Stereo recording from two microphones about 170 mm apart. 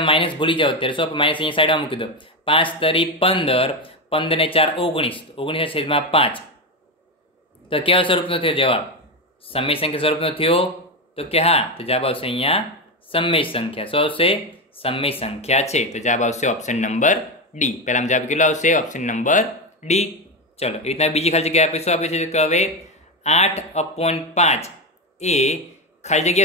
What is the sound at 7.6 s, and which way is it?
Speech, 30° left (ahead or behind).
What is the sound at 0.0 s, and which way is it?
Speech, 30° left (ahead or behind).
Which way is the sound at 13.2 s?
30° left (ahead or behind).